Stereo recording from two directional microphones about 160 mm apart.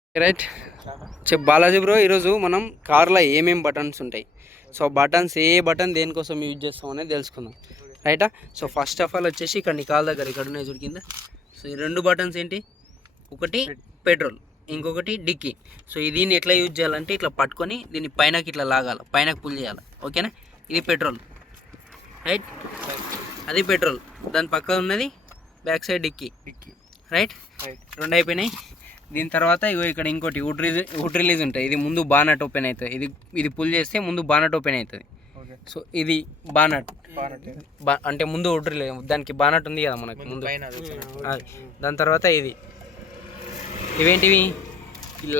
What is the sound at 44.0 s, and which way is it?
Speech, 15° left (ahead or behind).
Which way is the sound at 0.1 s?
10° right (ahead or behind).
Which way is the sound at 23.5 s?
Centre (ahead or behind).